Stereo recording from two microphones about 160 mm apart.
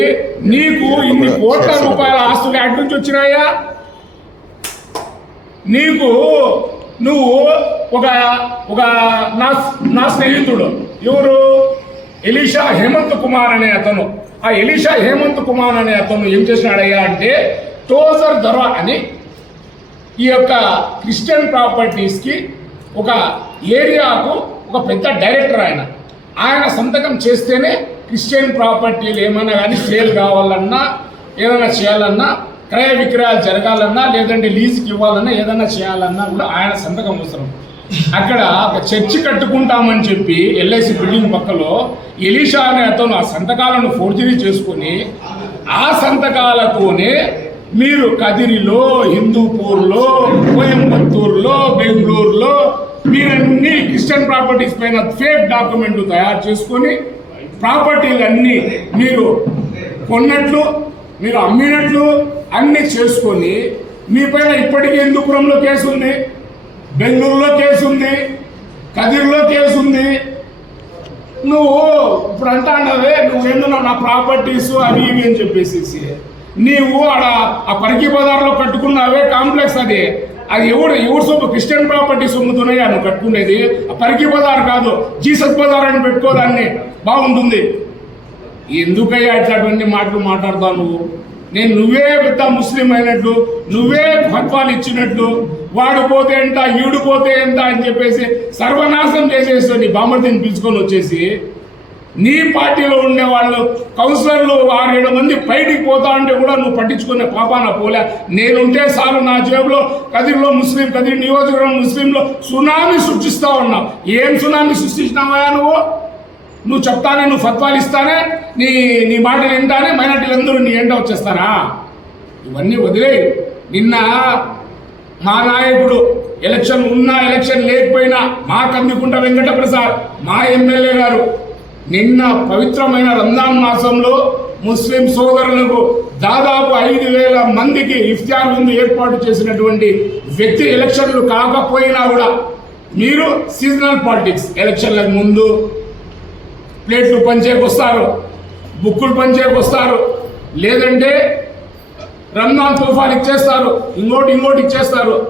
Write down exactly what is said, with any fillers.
నీకు ఇన్ని కోట్ల రూపాయల ఆస్తులు ఎటు నుంచి వచ్చినాయా? నీకు నువ్వు ఒక ఒక నా నా స్నేహితుడు ఎవరు ఎలీషా హేమంత్ కుమార్ అనే అతను, ఆ ఎలీషా హేమంత్ కుమార్ అనే అతను ఏం చేసినాడయ్యా అంటే టోజర్ దర్వా అని ఈ యొక్క క్రిస్టియన్ ప్రాపర్టీస్కి ఒక ఏరియాకు ఒక పెద్ద డైరెక్టర్ ఆయన ఆయన సంతకం చేస్తేనే క్రిస్టియన్ ప్రాపర్టీలు ఏమైనా కానీ సేల్ కావాలన్నా ఏదైనా చేయాలన్నా క్రయ విక్రయాలు జరగాలన్నా లేదంటే లీజుకి ఇవ్వాలన్నా ఏదైనా చేయాలన్నా కూడా ఆయన సంతకం అవసరం. అక్కడ ఒక చర్చి కట్టుకుంటామని చెప్పి ఎల్ఐసి బిల్డింగ్ పక్కలో ఎలీషా అనే అతను ఆ సంతకాలను ఫోర్జరీ చేసుకుని ఆ సంతకాలతోనే మీరు కదిరిలో, హిందూపూర్లో, కోయంబత్తూరులో, బెంగళూరులో మీరన్నీ క్రిస్టియన్ ప్రాపర్టీస్ పైన ఫేక్ డాక్యుమెంట్లు తయారు చేసుకొని ప్రాపర్టీలన్నీ మీరు కొన్నట్లు మీరు అమ్మినట్లు అన్నీ చేసుకొని మీ పైన ఇప్పటికీ హిందూపురంలో కేసు ఉంది, బెంగళూరులో కేసు ఉంది, కదిరిలో కేసు ఉంది. నువ్వు ఇప్పుడు అంటా అన్నవే నువ్వేందో నా ప్రాపర్టీస్ అవి ఇవి అని చెప్పేసి నీవు ఆడ ఆ పరిగి బజార్లో కట్టుకున్నావే కాంప్లెక్స్, అది అది ఎవడు ఎవరు సొమ్ము క్రిస్టియన్ ప్రాపర్టీస్ సొమ్ముతున్నాయా నువ్వు కట్టుకునేది? ఆ పరిగి బజార్ కాదు జీసస్ బజార్ అని పెట్టుకోదాన్ని బాగుంటుంది. ఎందుకయ్యా ఇట్లాంటివన్నీ మాటలు మాట్లాడతావు నువ్వు? నేను నువ్వే పెద్ద ముస్లిం అయినట్టు నువ్వే ఫత్వాలు ఇచ్చినట్టు వాడు పోతే ఎంత ఈడు పోతే ఎంత అని చెప్పేసి సర్వనాశనం చేసేసి నీ బామర్తిని పిలుచుకొని వచ్చేసి నీ పార్టీలో ఉండే వాళ్ళు కౌన్సిలర్లు ఆరేడు మంది బయటికి పోతా ఉంటే కూడా నువ్వు పట్టించుకునే పాపాన పోలే. నేనుంటే సార్ నా జేబులో కదిరిలో ముస్లిం కదిరి నియోజకవర్గం ముస్లింలో సునామీ సృష్టిస్తా ఉన్నావు. ఏం సునామీ సృష్టించినావా నువ్వు? నువ్వు చెప్తానే నువ్వు ఫత్వాలు ఇస్తానే నీ నీ మాటలు వింటానే మైనార్టీలందరూ నీ ఎండ వచ్చేస్తారా? ఇవన్నీ వదిలే. నిన్న మా నాయకుడు ఎలక్షన్ ఉన్నా ఎలక్షన్ లేకపోయినా మా కందికుంట వెంకట ప్రసాద్ మా ఎమ్మెల్యే గారు నిన్న పవిత్రమైన రంజాన్ మాసంలో ముస్లిం సోదరులకు దాదాపు ఐదు వేల మందికి ఇఫ్తార్ విందు ఏర్పాటు చేసినటువంటి వ్యక్తి ఎలక్షన్లు కాకపోయినా కూడా మీరు సీజనల్ పాలిటిక్స్ ఎలక్షన్లకు ముందు ప్లేట్లు పంచేకి వస్తారు, బుక్కులు పంచేకి వస్తారు, లేదంటే రంజాన్ తోఫాలు ఇచ్చేస్తారు, ఇంకోటి ఇంకోటి ఇచ్చేస్తారు.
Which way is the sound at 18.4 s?
5° left (ahead or behind).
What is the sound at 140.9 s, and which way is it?
A man's voice, centre (ahead or behind).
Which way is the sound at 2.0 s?
Centre (ahead or behind).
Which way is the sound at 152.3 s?
5° left (ahead or behind).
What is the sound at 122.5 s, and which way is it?
A man's voice, centre (ahead or behind).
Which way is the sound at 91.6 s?
Centre (ahead or behind).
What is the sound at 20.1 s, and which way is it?
Speech, centre (ahead or behind).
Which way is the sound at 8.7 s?
10° left (ahead or behind).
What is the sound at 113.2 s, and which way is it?
A man's voice, centre (ahead or behind).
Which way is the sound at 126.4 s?
Centre (ahead or behind).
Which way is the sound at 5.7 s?
10° left (ahead or behind).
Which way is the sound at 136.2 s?
Centre (ahead or behind).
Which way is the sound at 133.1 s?
Centre (ahead or behind).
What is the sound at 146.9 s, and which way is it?
A man's voice, centre (ahead or behind).